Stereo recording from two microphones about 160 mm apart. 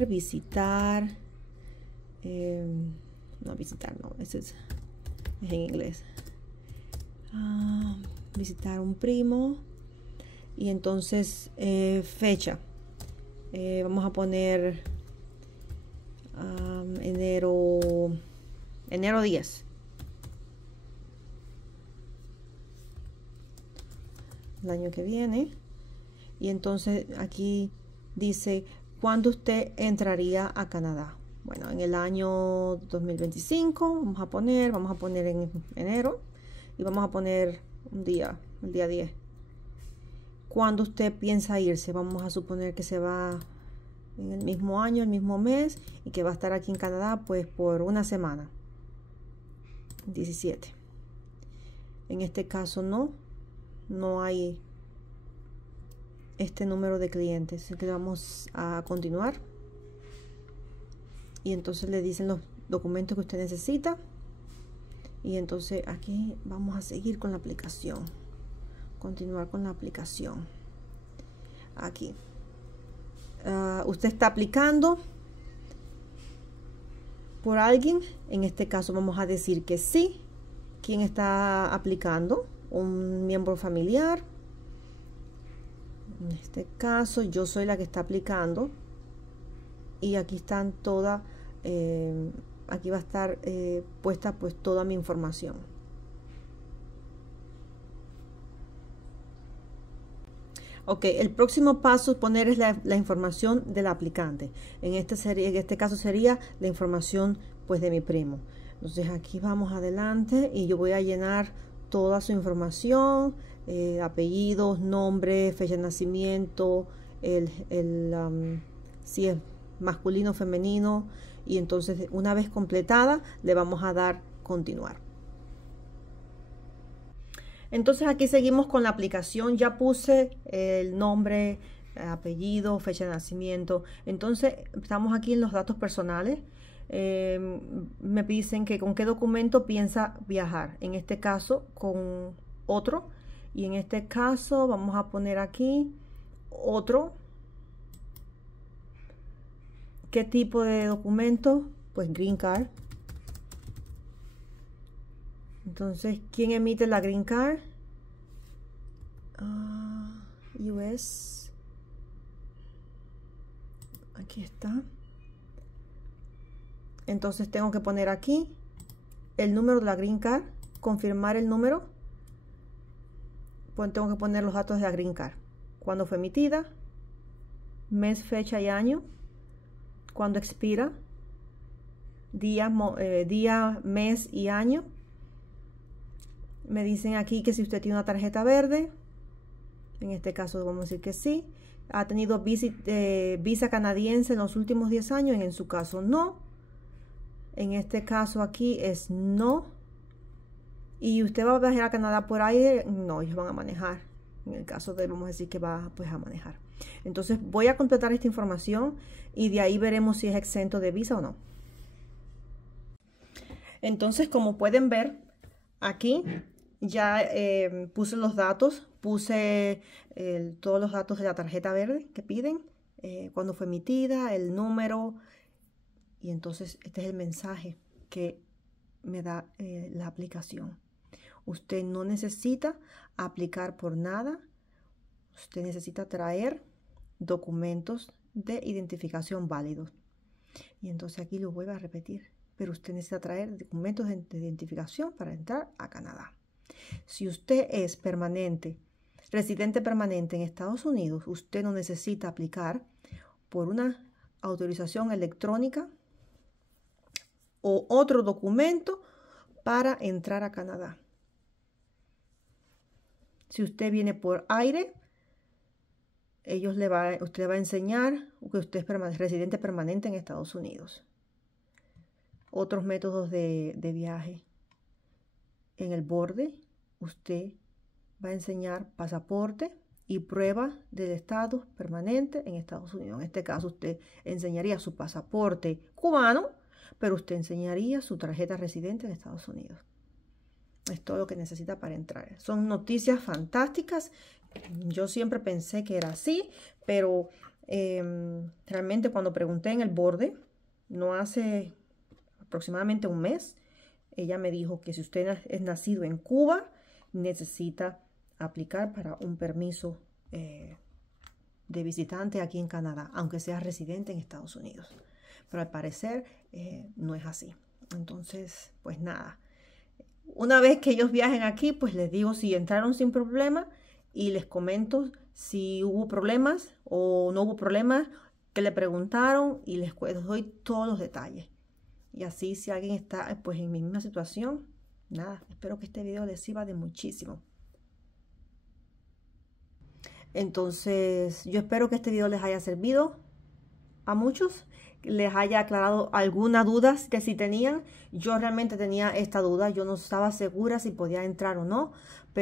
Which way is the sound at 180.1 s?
10° right (ahead or behind).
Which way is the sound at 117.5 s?
25° right (ahead or behind).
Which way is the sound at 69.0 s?
20° right (ahead or behind).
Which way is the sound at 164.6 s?
15° right (ahead or behind).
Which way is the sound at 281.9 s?
10° right (ahead or behind).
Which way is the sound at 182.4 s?
15° right (ahead or behind).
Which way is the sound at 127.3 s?
10° right (ahead or behind).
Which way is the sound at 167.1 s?
20° right (ahead or behind).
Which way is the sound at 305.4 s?
10° right (ahead or behind).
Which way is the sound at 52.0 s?
25° right (ahead or behind).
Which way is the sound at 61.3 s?
20° right (ahead or behind).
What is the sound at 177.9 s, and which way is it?
Speech, 10° right (ahead or behind).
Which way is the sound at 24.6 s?
20° right (ahead or behind).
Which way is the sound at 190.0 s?
15° right (ahead or behind).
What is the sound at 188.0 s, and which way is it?
Speech, 15° right (ahead or behind).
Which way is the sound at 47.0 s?
20° right (ahead or behind).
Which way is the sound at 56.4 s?
20° right (ahead or behind).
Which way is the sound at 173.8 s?
15° right (ahead or behind).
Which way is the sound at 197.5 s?
15° right (ahead or behind).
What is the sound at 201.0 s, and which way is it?
Speech, 15° right (ahead or behind).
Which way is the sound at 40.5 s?
20° right (ahead or behind).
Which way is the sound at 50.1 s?
20° right (ahead or behind).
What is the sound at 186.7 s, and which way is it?
Speech, 15° right (ahead or behind).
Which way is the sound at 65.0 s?
20° right (ahead or behind).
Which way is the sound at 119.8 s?
25° right (ahead or behind).